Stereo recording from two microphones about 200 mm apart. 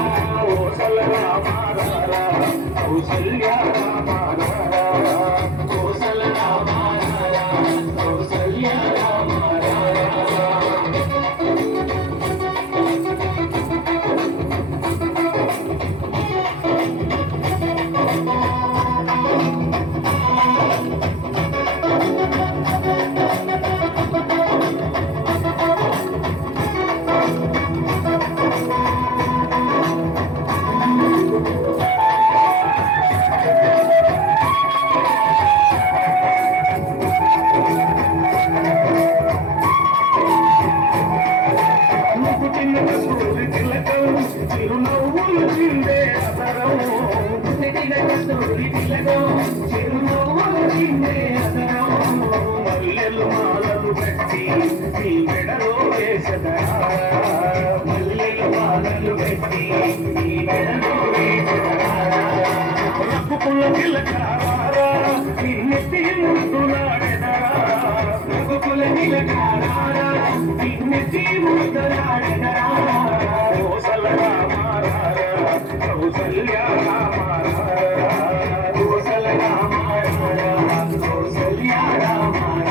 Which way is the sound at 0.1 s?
15° right (ahead or behind).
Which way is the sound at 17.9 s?
30° right (ahead or behind).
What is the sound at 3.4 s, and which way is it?
Music, 20° right (ahead or behind).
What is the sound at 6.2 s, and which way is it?
Music, 25° right (ahead or behind).